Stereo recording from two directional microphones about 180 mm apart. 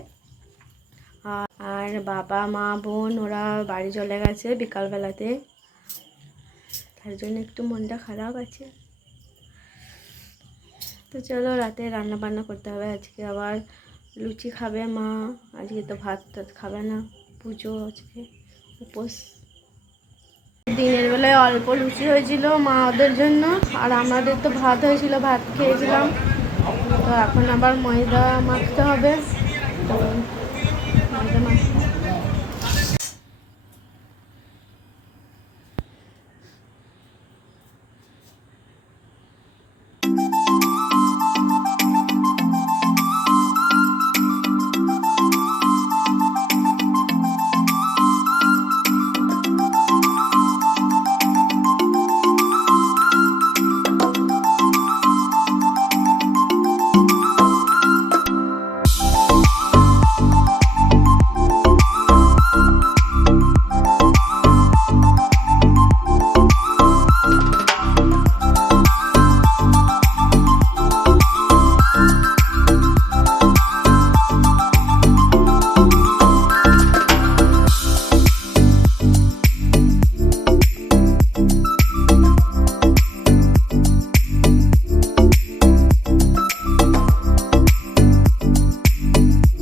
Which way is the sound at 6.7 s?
10° left (ahead or behind).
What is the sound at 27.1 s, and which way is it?
Speech, 20° left (ahead or behind).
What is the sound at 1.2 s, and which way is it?
A woman's voice, 10° left (ahead or behind).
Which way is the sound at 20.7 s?
15° left (ahead or behind).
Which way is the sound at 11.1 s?
15° left (ahead or behind).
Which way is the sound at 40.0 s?
Centre (ahead or behind).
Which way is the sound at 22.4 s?
15° left (ahead or behind).